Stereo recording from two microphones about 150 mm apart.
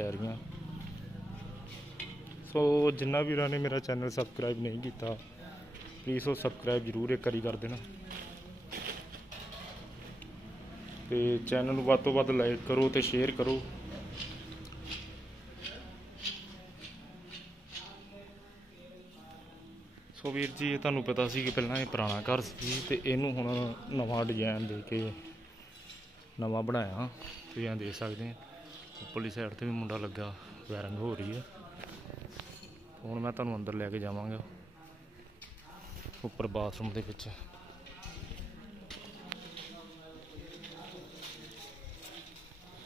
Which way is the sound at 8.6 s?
90° right.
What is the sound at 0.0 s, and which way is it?
A man's voice, 20° left (ahead or behind).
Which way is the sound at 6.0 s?
15° left (ahead or behind).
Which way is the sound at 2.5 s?
20° left (ahead or behind).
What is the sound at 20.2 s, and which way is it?
Speech, 10° right (ahead or behind).